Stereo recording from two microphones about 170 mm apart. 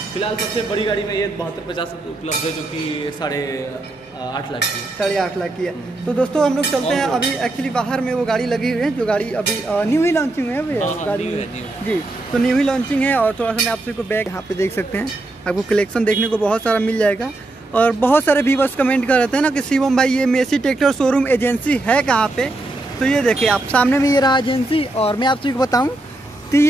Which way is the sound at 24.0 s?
25° left (ahead or behind).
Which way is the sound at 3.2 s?
20° left (ahead or behind).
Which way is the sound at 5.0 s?
5° left (ahead or behind).